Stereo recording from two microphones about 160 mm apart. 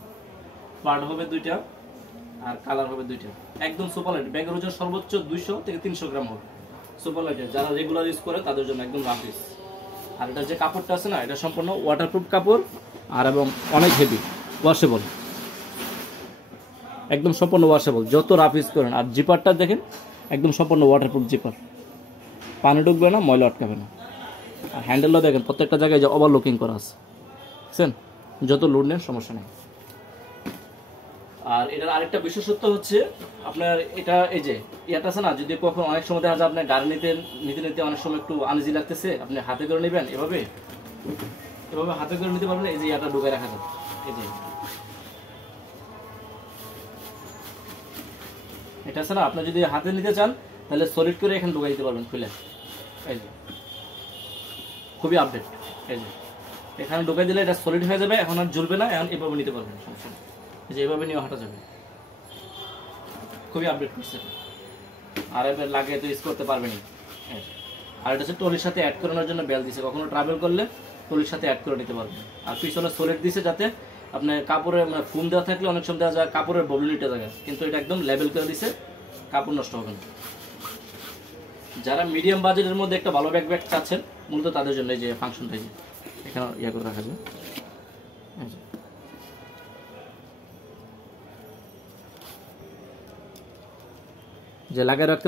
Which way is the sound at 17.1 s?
30° left (ahead or behind).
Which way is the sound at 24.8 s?
40° left (ahead or behind).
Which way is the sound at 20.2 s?
55° left (ahead or behind).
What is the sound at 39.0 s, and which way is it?
Speech, 5° left (ahead or behind).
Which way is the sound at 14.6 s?
40° left (ahead or behind).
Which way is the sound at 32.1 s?
Centre (ahead or behind).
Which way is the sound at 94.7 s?
20° left (ahead or behind).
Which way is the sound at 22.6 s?
55° left (ahead or behind).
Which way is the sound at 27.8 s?
30° left (ahead or behind).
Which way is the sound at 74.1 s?
5° left (ahead or behind).